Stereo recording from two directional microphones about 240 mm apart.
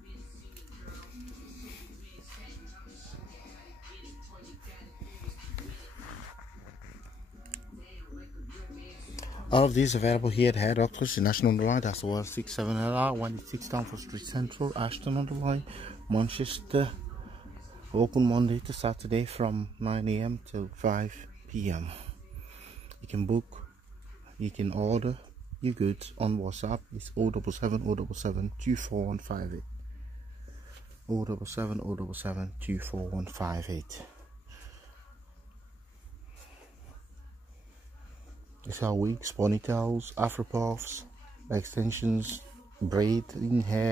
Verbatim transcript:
All of these available here at Hair Doctors in Ashton under Lyne. That's the one six seven L R, one six Stamford Street Central, Ashton under Lyne, Manchester. Open Monday to Saturday from nine A M till five P M You can book, you can order your goods on WhatsApp. It's oh seven seven, oh seven seven, two four one five eight. oh seven seven, oh seven seven, two four one five eight. It's our wigs, ponytails, afro puffs, extensions, braid in hair.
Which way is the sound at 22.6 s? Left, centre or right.
Right.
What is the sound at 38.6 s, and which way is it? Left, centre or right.
Speech, centre.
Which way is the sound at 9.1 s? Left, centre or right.
Centre.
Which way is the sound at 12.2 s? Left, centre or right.
Centre.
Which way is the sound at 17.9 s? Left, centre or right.
Centre.